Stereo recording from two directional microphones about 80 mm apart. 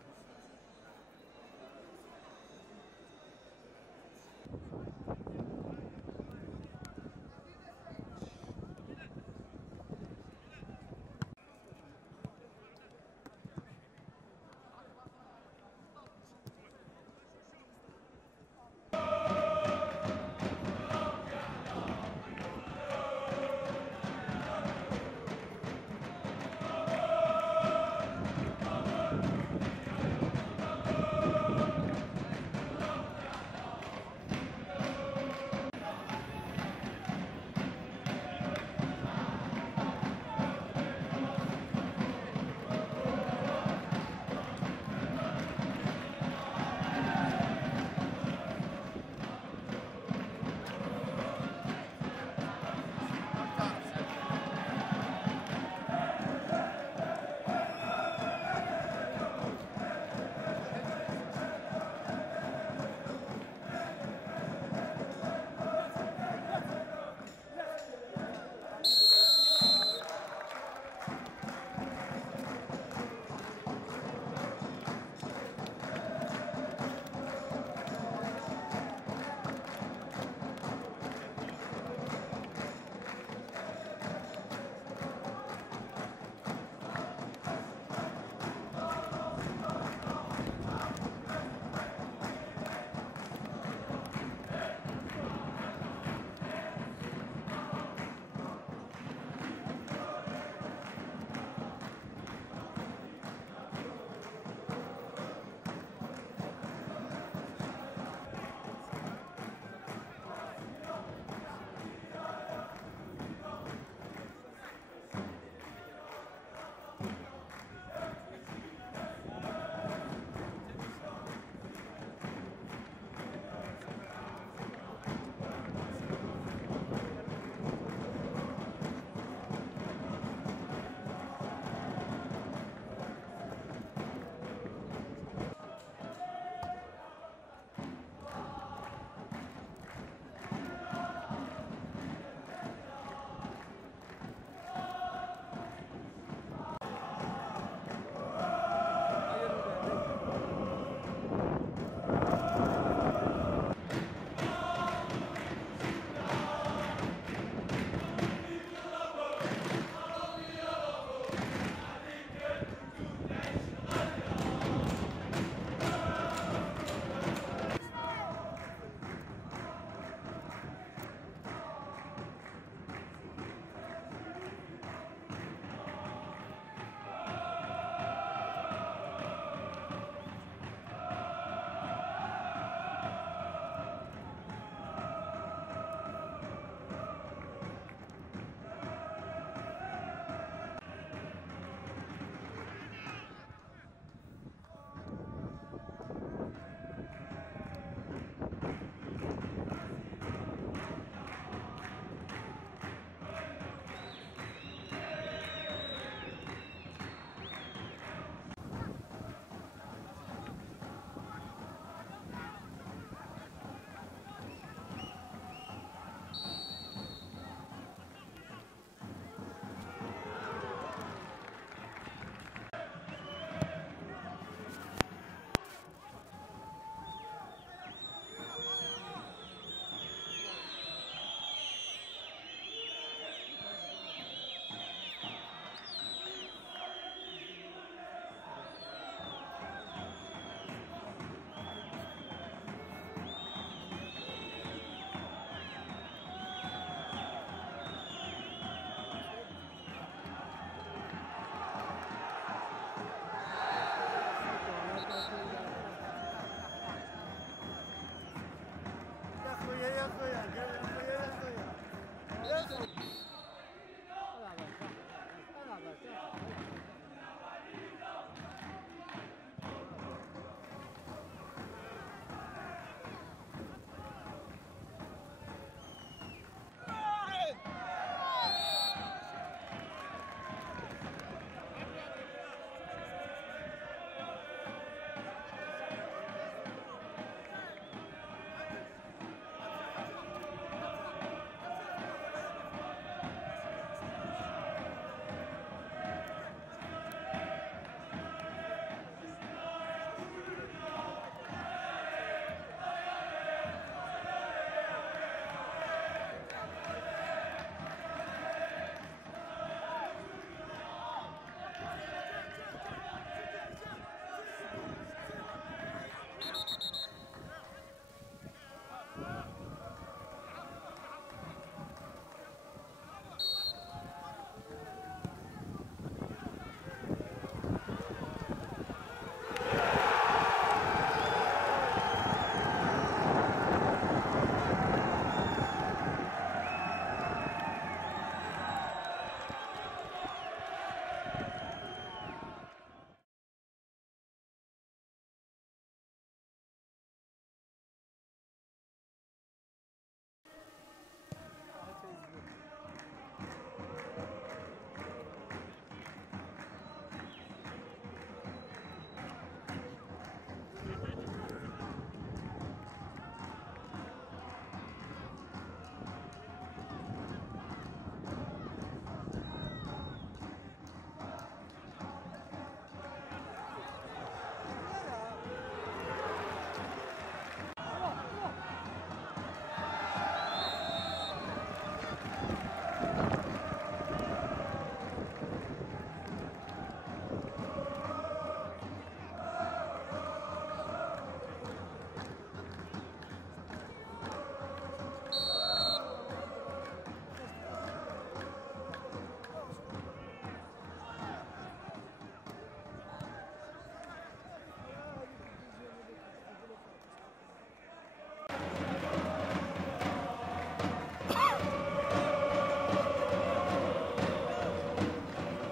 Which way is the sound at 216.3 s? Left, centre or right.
Centre.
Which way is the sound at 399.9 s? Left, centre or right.
Right.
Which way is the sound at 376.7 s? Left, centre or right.
Right.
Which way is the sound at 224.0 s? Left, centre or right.
Right.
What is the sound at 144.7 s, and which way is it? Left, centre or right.
Choir, left.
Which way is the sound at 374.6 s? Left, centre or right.
Right.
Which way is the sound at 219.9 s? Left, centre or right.
Right.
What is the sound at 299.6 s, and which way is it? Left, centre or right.
Chant, right.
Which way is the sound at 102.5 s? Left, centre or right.
Right.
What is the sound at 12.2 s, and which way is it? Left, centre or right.
Basketball bounce, right.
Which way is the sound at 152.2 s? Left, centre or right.
Left.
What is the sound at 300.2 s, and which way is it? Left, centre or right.
Chant, right.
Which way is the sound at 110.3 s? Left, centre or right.
Left.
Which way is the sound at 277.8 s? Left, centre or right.
Right.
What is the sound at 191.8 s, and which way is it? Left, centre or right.
Music, right.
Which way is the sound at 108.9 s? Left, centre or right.
Left.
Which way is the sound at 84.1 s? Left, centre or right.
Left.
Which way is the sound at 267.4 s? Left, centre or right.
Right.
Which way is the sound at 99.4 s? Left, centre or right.
Right.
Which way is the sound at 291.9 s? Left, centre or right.
Right.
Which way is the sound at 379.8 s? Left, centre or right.
Right.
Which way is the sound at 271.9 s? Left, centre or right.
Right.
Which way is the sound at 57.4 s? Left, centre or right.
Left.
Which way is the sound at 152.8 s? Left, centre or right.
Left.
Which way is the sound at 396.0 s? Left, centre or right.
Right.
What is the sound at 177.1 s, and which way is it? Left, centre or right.
Chant, right.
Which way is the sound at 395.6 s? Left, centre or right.
Centre.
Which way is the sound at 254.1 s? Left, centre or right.
Right.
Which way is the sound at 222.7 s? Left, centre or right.
Centre.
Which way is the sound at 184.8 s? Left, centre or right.
Right.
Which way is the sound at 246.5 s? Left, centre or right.
Right.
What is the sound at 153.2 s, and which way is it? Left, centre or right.
Vehicle, left.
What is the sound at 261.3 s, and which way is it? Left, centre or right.
Run, right.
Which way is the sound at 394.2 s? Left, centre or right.
Right.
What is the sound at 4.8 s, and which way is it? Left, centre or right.
Speech, right.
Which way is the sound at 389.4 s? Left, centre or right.
Right.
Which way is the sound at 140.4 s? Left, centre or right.
Left.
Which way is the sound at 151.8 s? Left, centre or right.
Left.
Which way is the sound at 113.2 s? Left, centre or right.
Left.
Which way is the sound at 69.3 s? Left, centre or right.
Centre.